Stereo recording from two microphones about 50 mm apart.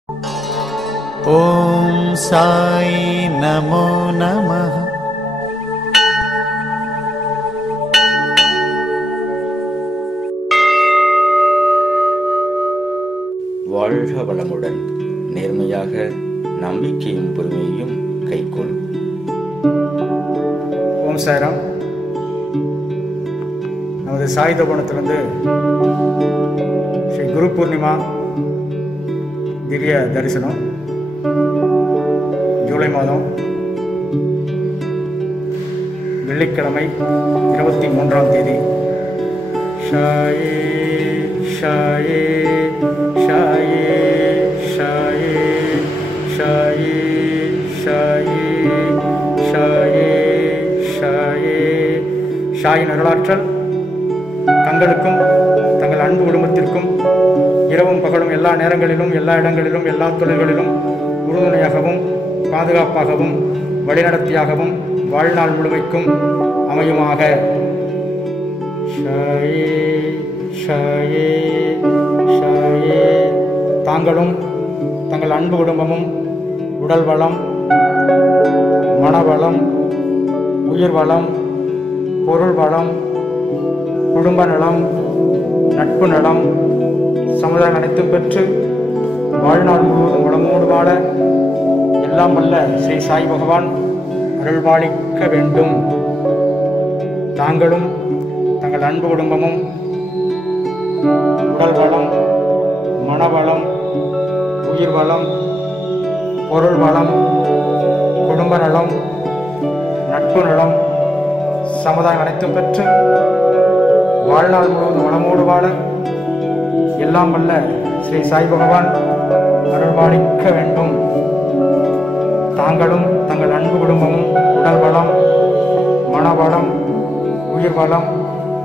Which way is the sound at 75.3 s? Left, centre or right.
Centre.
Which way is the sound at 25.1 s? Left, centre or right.
Centre.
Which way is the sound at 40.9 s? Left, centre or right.
Centre.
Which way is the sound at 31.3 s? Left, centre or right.
Centre.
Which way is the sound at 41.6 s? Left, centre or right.
Centre.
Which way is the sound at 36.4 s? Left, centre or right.
Centre.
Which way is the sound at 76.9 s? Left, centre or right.
Centre.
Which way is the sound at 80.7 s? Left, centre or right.
Centre.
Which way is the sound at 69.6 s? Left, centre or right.
Centre.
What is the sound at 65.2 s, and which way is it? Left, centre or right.
Speech, centre.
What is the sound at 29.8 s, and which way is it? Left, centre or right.
Speech, centre.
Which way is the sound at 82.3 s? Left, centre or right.
Centre.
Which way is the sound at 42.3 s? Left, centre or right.
Centre.